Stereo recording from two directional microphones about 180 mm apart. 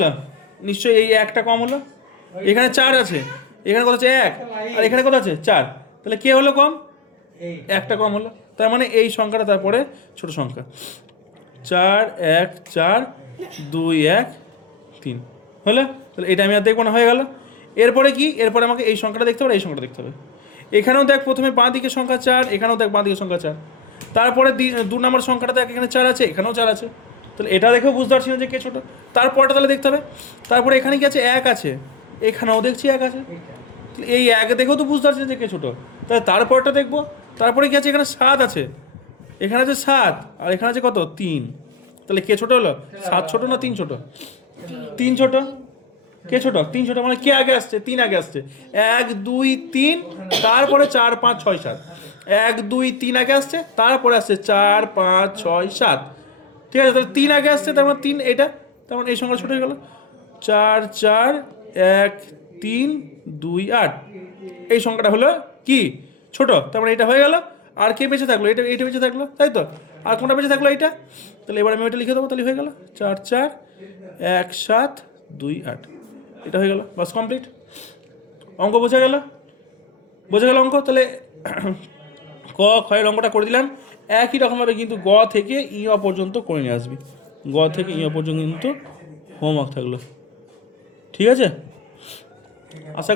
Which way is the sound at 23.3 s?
45° left (ahead or behind).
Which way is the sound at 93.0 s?
45° left (ahead or behind).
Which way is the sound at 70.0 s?
50° left (ahead or behind).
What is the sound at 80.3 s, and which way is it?
A man's voice, 45° left (ahead or behind).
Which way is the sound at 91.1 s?
40° left (ahead or behind).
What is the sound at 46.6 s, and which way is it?
A man's voice, 45° left (ahead or behind).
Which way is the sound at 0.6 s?
50° left (ahead or behind).